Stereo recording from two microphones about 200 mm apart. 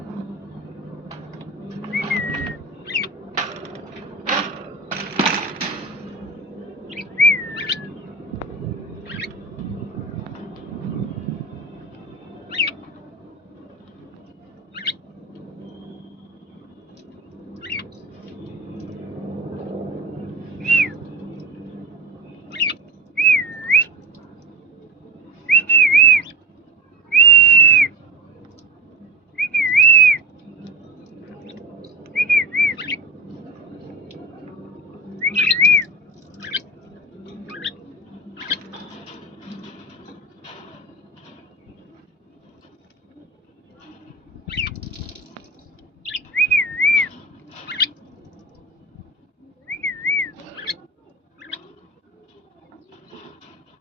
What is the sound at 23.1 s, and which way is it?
Whistling, 5° left (ahead or behind).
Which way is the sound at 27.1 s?
5° left (ahead or behind).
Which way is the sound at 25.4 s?
5° left (ahead or behind).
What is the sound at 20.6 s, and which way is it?
Whistling, centre (ahead or behind).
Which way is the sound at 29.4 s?
5° left (ahead or behind).